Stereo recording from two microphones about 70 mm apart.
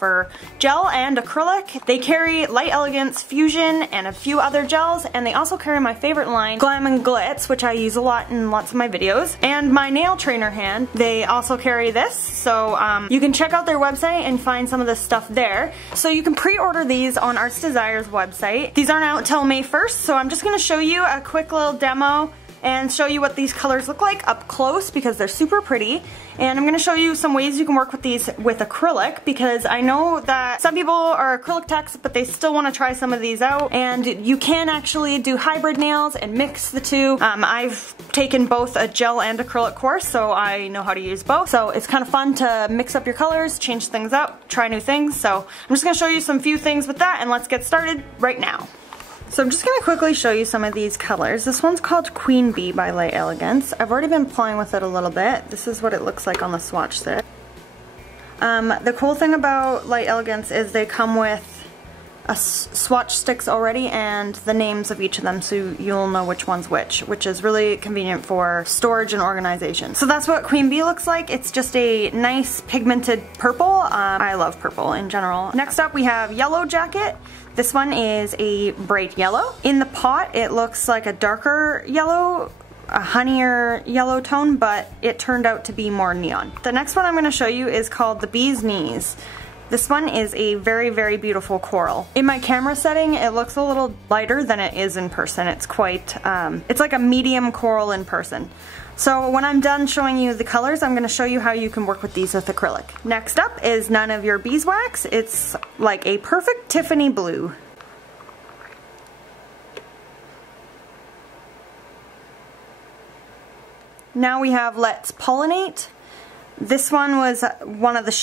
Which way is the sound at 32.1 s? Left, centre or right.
Centre.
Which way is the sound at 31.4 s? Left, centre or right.
Right.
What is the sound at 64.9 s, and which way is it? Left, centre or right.
Speech, centre.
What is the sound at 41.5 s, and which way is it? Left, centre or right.
Speech, right.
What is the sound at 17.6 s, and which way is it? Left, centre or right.
A woman's voice, right.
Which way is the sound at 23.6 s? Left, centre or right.
Centre.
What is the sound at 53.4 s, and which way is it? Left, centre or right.
A woman's voice, right.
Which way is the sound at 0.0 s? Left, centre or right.
Centre.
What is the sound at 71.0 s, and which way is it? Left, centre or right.
A woman's voice, right.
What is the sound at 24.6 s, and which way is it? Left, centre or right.
Speech, right.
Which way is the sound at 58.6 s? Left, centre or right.
Right.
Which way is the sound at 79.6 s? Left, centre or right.
Right.